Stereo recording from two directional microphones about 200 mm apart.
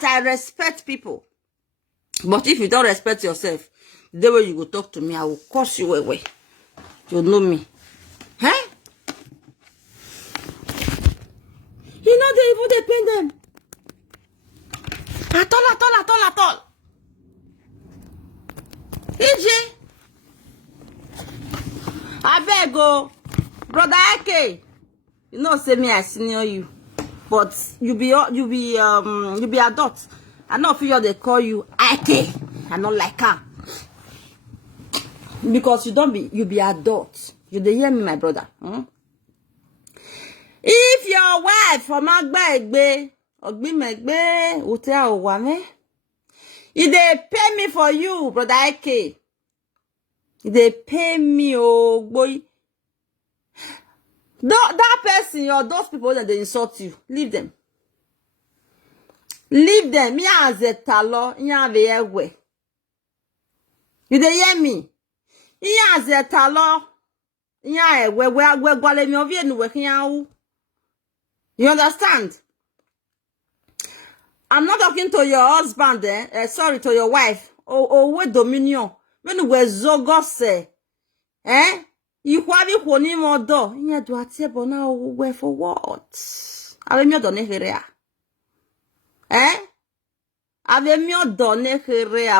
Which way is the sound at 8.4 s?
10° right (ahead or behind).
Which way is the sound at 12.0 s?
35° left (ahead or behind).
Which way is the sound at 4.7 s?
15° right (ahead or behind).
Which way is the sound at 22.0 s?
25° right (ahead or behind).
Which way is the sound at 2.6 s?
10° right (ahead or behind).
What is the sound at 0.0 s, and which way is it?
Speech, 10° right (ahead or behind).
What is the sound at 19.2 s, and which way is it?
Speech, 30° left (ahead or behind).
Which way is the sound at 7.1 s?
Centre (ahead or behind).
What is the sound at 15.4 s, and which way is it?
Speech, 40° left (ahead or behind).